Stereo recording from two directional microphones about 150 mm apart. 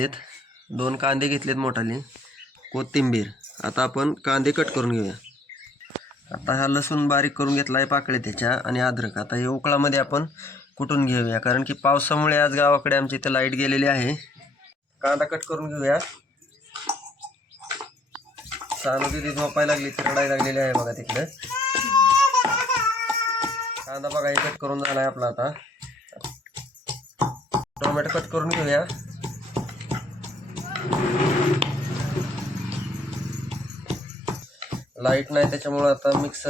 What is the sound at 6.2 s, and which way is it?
Speech, 20° left (ahead or behind).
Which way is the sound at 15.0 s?
Centre (ahead or behind).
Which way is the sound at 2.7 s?
Centre (ahead or behind).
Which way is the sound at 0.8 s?
35° right (ahead or behind).